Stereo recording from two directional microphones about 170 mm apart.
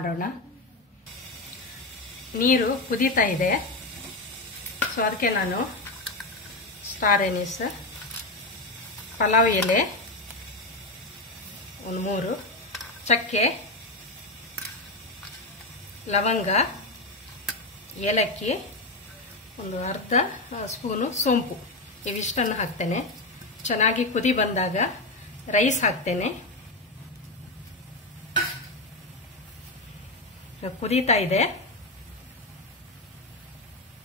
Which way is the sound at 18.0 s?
40° left (ahead or behind).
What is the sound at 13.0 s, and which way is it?
Speech, 40° left (ahead or behind).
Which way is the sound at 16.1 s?
40° left (ahead or behind).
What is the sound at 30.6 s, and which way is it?
Speech, 40° left (ahead or behind).